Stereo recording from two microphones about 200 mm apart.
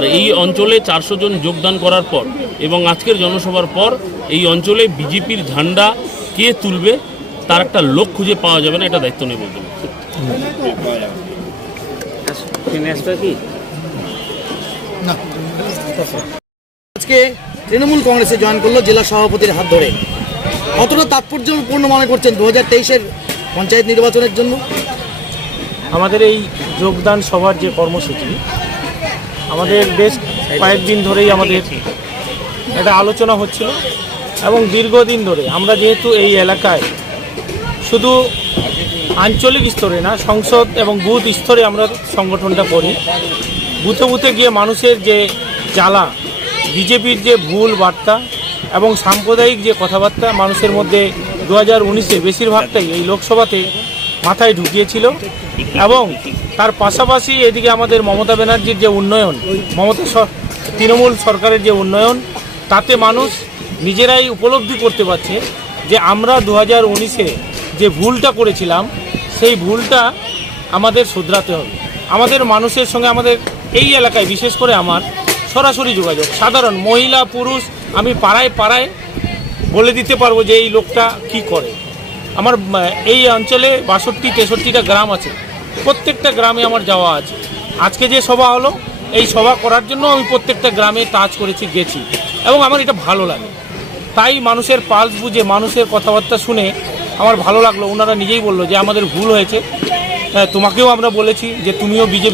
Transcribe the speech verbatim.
এই অঞ্চলে চারশো জন যোগদান করার পর এবং আজকের জনসভার পর এই অঞ্চলে বিজেপির ঝান্ডা কে তুলবে তার একটা লোক খুঁজে পাওয়া যাবে না, এটা দায়িত্ব নেই বলতে আজকে তৃণমূল কংগ্রেসে জয়েন করলো জেলা সভাপতির হাত ধরে। কতটা তাৎপর্যপূর্ণ মনে করছেন দু হাজার তেইশের পঞ্চায়েত নির্বাচনের জন্য? আমাদের এই যোগদান সভার যে কর্মসূচি আমাদের বেশ কয়েকদিন ধরেই আমাদের একটা আলোচনা হচ্ছিল এবং দীর্ঘদিন ধরে আমরা যেহেতু এই এলাকায় শুধু আঞ্চলিক স্তরে না সংসদ এবং বুথ স্তরে আমরা সংগঠনটা করি, বুথে বুথে গিয়ে মানুষের যে জ্বালা, বিজেপির যে ভুল বার্তা এবং সাম্প্রদায়িক যে কথাবার্তা মানুষের মধ্যে দু হাজার উনিশে বেশিরভাগটাই এই লোকসভাতে মাথায় ঢুকিয়েছিল এবং তার পাশাপাশি এদিকে আমাদের মমতা ব্যানার্জির যে উন্নয়ন, মমতা তৃণমূল সরকারের যে উন্নয়ন, তাতে মানুষ নিজেরাই উপলব্ধি করতে পারছে যে আমরা দু হাজার উনিশে যে ভুলটা করেছিলাম সেই ভুলটা আমাদের শুধরাতে হবে। আমাদের মানুষের সঙ্গে আমাদের এই এলাকায় বিশেষ করে আমার সরাসরি যোগাযোগ, সাধারণ মহিলা পুরুষ আমি পাড়ায় পাড়ায় বলে দিতে পারবো যে এই লোকটা কি করে। আমার এই অঞ্চলে বাষট্টি তেষট্টিটা গ্রাম আছে, প্রত্যেকটা গ্রামে আমার যাওয়া আছে। আজকে যে সভা হলো এই সভা করার জন্য আমি প্রত্যেকটা গ্রামে টাচ করেছি, গেছি এবং আমার এটা ভালো লাগে। তাই মানুষের পালস বুঝে মানুষের কথাবার্তা শুনে আমার ভালো লাগলো। ওনারা নিজেই বললো যে আমাদের ভুল হয়েছে, তোমাকেও আমরা বলেছি যে তুমিও বিজেপি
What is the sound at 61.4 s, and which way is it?
Speech, 25° right (ahead or behind).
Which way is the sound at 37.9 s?
25° right (ahead or behind).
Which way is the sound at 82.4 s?
25° right (ahead or behind).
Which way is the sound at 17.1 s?
25° left (ahead or behind).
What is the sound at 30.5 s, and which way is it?
Speech, 20° right (ahead or behind).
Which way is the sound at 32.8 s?
25° right (ahead or behind).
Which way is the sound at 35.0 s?
25° right (ahead or behind).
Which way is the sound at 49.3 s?
30° right (ahead or behind).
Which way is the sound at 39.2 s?
25° right (ahead or behind).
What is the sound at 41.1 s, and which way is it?
A man's voice, 30° right (ahead or behind).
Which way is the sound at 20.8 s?
30° left (ahead or behind).